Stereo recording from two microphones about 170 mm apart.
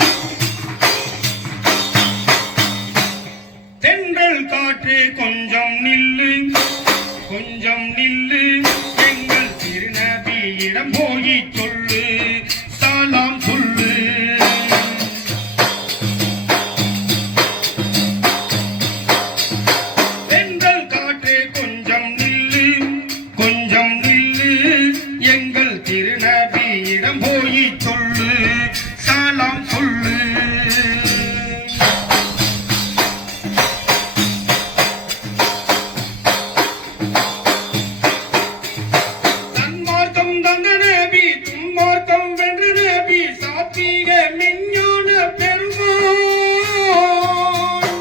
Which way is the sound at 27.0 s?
25° right (ahead or behind).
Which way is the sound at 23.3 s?
30° right (ahead or behind).